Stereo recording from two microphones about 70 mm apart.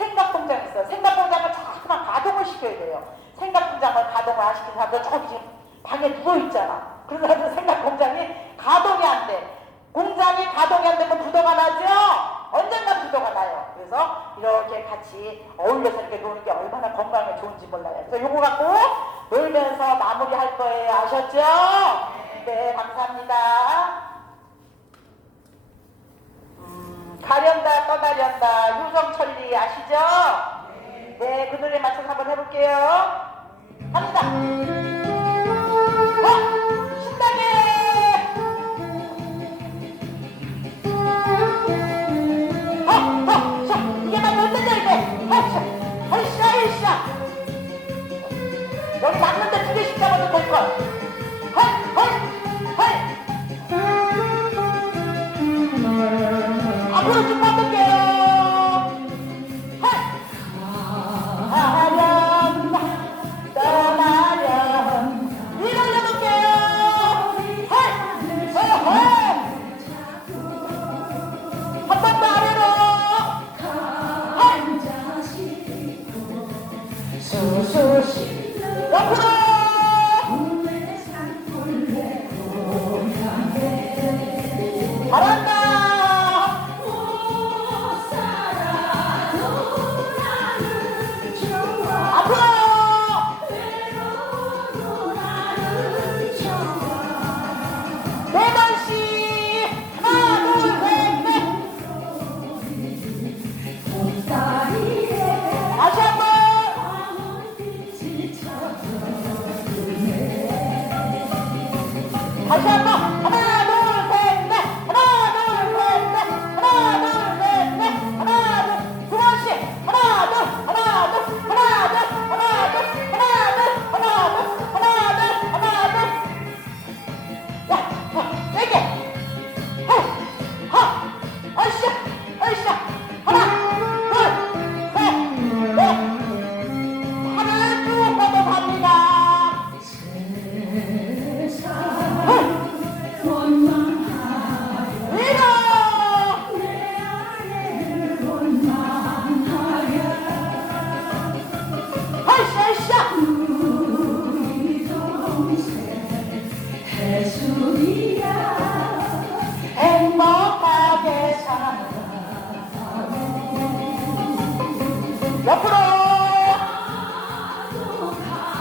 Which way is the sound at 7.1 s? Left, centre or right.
Left.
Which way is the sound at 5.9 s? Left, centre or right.
Left.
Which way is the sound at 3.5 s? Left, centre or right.
Left.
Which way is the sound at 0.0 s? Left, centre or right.
Left.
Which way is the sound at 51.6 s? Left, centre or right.
Left.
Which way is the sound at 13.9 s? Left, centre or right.
Left.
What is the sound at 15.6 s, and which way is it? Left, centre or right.
A man's voice, left.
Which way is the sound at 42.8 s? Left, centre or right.
Left.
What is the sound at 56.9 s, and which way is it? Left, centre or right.
Music, left.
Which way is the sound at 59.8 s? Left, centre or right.
Left.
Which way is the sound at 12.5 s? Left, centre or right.
Left.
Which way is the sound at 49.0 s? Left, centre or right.
Left.